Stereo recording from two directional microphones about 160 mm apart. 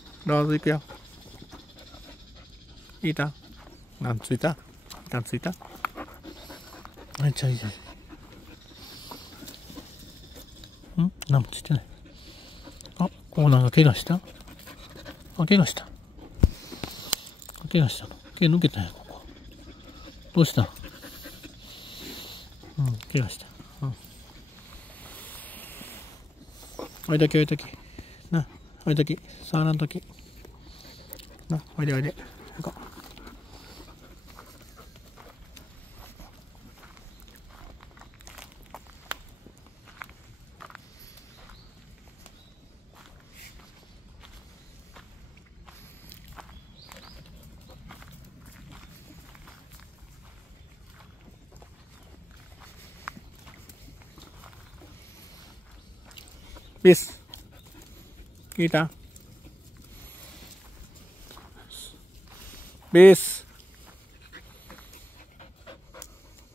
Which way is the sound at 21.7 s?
30° left (ahead or behind).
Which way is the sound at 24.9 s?
10° left (ahead or behind).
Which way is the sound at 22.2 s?
30° left (ahead or behind).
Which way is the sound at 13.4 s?
35° left (ahead or behind).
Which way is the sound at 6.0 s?
10° left (ahead or behind).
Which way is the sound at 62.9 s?
10° left (ahead or behind).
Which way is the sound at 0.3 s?
15° left (ahead or behind).